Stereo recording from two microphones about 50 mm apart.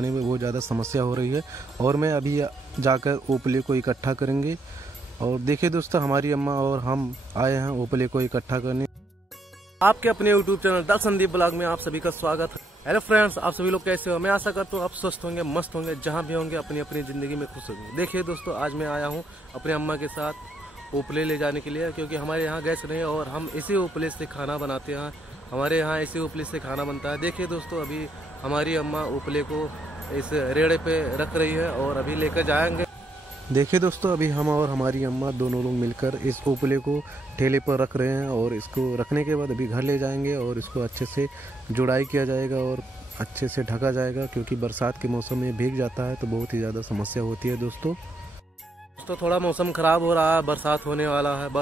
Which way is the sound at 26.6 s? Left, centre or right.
Centre.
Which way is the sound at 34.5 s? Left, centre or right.
Right.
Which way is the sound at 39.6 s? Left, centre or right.
Right.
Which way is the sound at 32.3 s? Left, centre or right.
Right.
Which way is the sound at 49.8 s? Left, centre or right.
Right.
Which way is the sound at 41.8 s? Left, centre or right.
Right.